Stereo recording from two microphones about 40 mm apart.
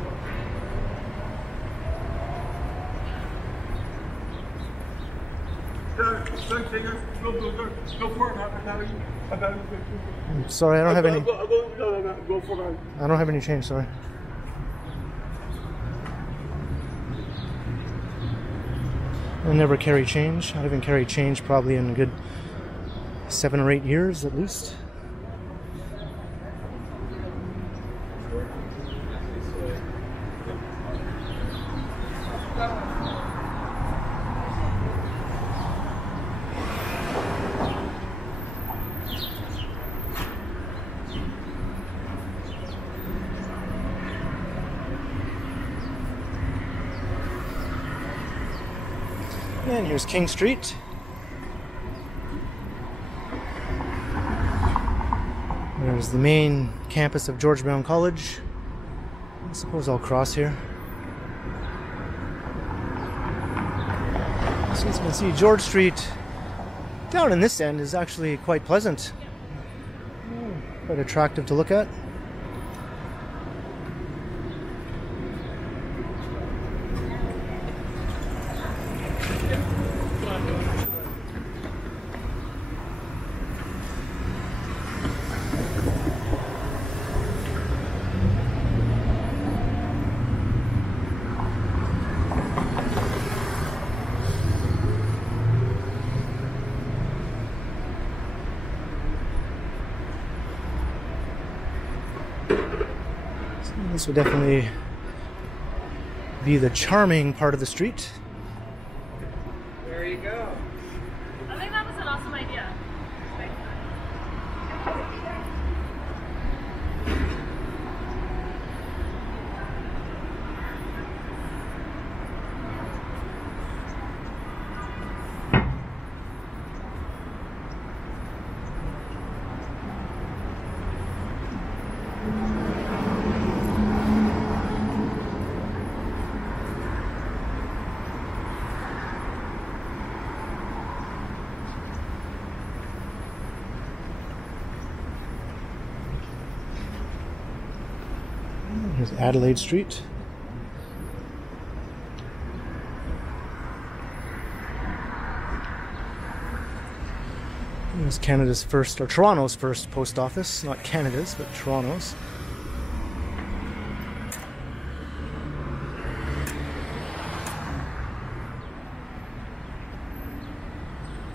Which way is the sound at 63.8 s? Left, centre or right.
Centre.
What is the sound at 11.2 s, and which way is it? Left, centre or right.
A man's voice, left.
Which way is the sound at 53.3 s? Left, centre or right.
Centre.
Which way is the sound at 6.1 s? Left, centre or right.
Centre.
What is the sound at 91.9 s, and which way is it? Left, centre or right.
Vehicle, centre.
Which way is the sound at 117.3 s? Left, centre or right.
Centre.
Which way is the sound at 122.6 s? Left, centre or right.
Centre.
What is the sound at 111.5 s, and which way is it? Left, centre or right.
Vehicle, centre.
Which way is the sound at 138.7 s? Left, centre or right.
Centre.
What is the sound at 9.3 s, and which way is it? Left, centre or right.
A man's voice, centre.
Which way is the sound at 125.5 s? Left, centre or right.
Left.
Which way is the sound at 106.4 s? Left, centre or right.
Centre.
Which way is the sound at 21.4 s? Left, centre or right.
Centre.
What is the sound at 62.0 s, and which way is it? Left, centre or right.
Vehicle, centre.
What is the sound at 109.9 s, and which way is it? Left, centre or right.
Speech, centre.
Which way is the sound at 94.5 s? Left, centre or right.
Centre.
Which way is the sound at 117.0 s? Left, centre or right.
Left.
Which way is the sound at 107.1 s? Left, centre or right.
Centre.